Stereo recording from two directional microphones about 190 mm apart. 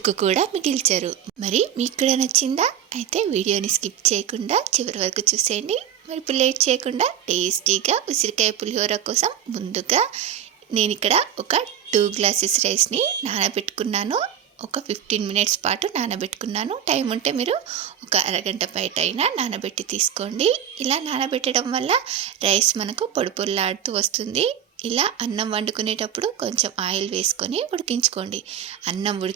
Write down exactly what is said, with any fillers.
కూడా మిగిల్చారు. మరి మీకు కూడా నచ్చిందా? అయితే వీడియోని స్కిప్ చేయకుండా చివరి వరకు చూసేయండి. మరి ఇప్పుడు లేట్ చేయకుండా టేస్టీగా ఉసిరికాయ పులిహోర కోసం ముందుగా నేను ఇక్కడ ఒక టూ గ్లాసెస్ రైస్ని నానబెట్టుకున్నాను. ఒక ఫిఫ్టీన్ మినిట్స్ పాటు నానబెట్టుకున్నాను. టైం ఉంటే మీరు ఒక అరగంట బయట అయినా నానబెట్టి తీసుకోండి. ఇలా నానబెట్టడం వల్ల రైస్ మనకు పొడి పొడిలాడుతూ వస్తుంది. ఇలా అన్నం వండుకునేటప్పుడు కొంచెం ఆయిల్ వేసుకొని ఉడికించుకోండి. అన్నం ఉడికి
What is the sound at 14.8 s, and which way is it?
A woman's voice, 35° right (ahead or behind).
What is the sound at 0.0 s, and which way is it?
Speech, 35° right (ahead or behind).